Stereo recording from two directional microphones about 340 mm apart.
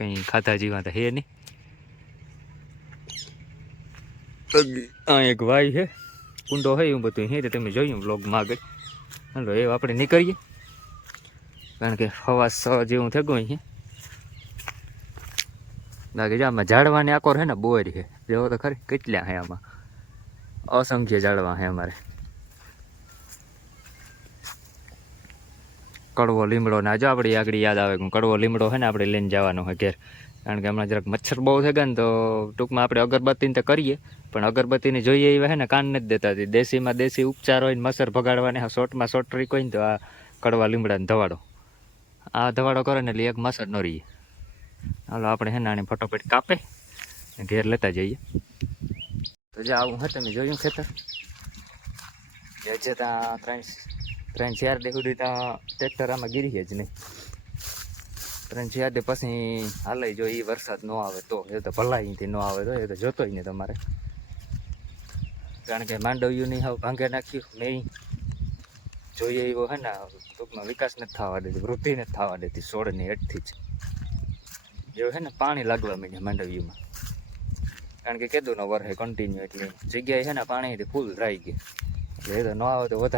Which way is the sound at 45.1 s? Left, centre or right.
Centre.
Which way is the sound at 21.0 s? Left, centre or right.
Centre.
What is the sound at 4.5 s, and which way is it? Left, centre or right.
Speech, centre.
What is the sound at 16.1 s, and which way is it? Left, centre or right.
Speech, centre.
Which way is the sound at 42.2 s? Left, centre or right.
Centre.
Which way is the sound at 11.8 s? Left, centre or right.
Centre.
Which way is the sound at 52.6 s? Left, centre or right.
Centre.